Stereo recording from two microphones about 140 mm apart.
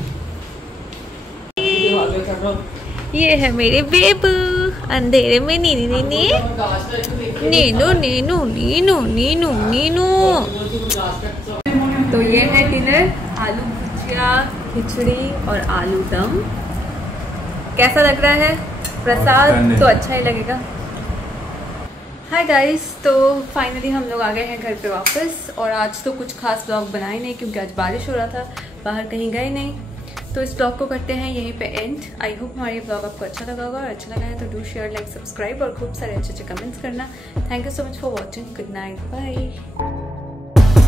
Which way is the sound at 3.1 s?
10° right (ahead or behind).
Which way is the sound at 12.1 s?
15° right (ahead or behind).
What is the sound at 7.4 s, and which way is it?
Speech, 5° right (ahead or behind).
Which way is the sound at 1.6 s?
Centre (ahead or behind).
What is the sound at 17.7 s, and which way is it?
A woman's voice, 15° right (ahead or behind).